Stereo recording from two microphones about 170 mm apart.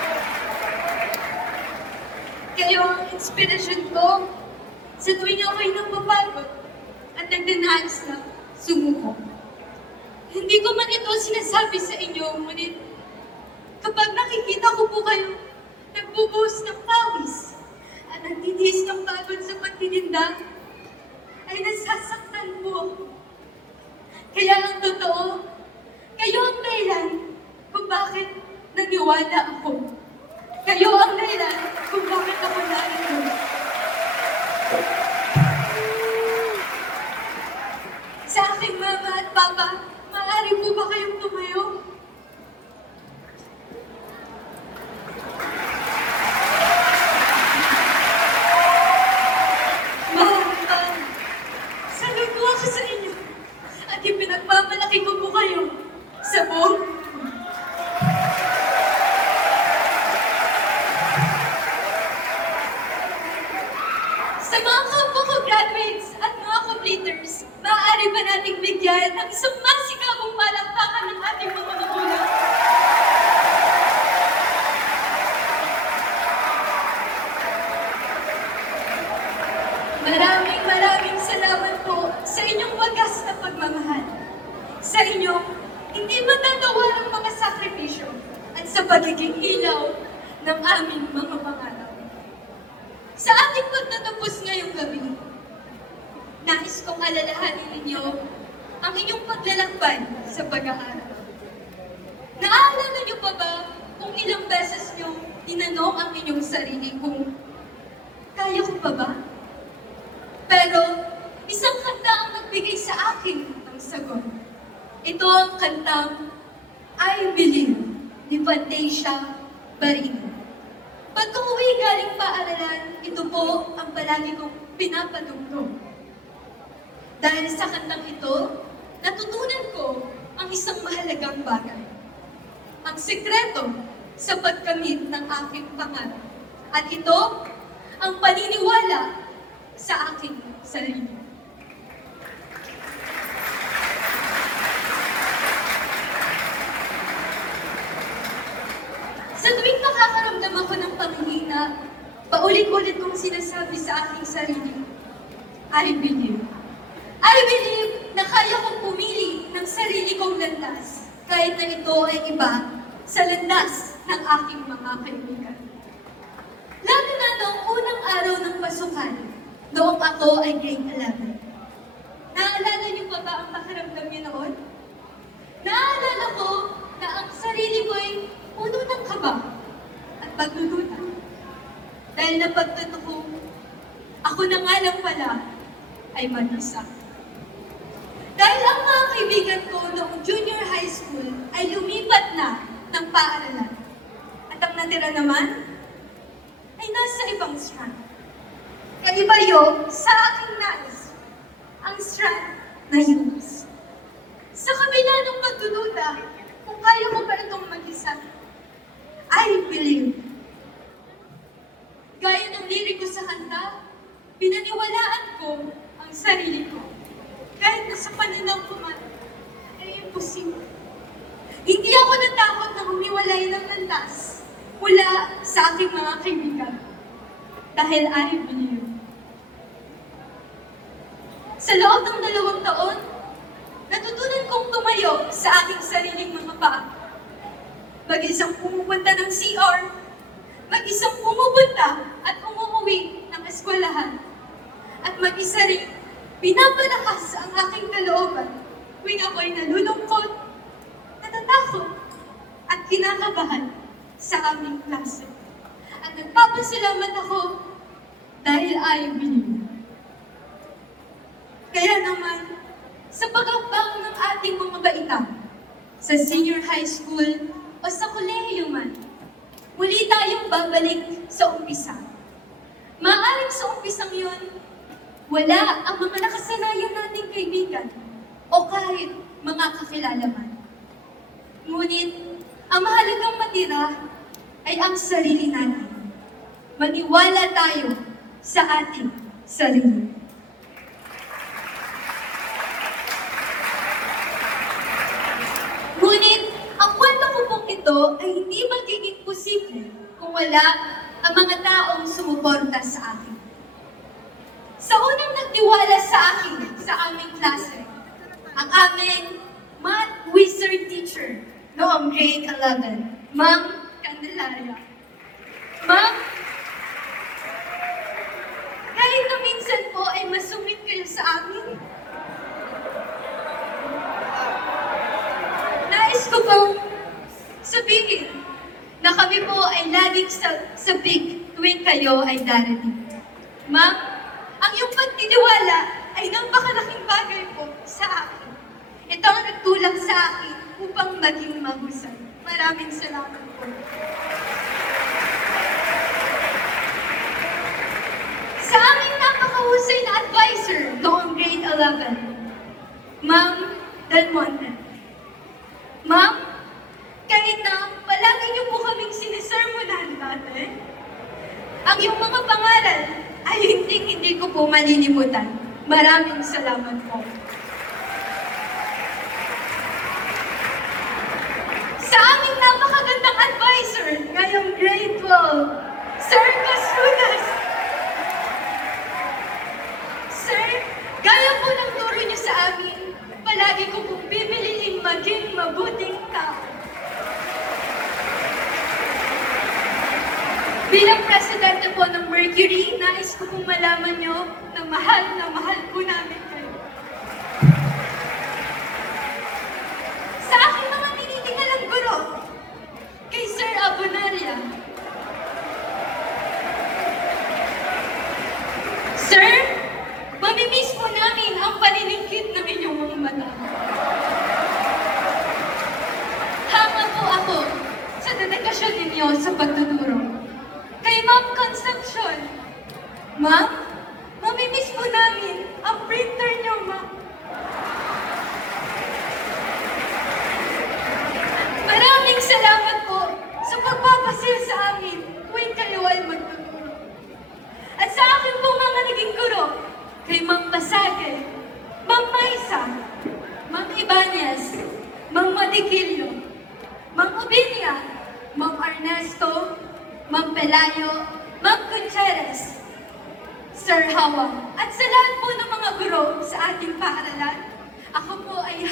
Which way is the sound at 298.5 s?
10° right (ahead or behind).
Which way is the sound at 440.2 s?
10° right (ahead or behind).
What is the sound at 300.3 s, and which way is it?
A woman's voice, 15° right (ahead or behind).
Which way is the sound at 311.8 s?
20° right (ahead or behind).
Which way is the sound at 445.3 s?
15° right (ahead or behind).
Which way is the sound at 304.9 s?
15° right (ahead or behind).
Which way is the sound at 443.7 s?
15° right (ahead or behind).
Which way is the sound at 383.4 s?
15° right (ahead or behind).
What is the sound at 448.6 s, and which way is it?
A woman's voice, 15° right (ahead or behind).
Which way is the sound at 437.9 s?
15° right (ahead or behind).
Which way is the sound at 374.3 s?
15° right (ahead or behind).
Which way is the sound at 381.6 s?
15° right (ahead or behind).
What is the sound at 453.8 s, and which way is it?
A woman's voice, 15° right (ahead or behind).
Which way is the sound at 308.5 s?
15° right (ahead or behind).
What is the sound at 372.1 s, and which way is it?
Chatter, 15° right (ahead or behind).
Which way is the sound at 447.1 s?
15° right (ahead or behind).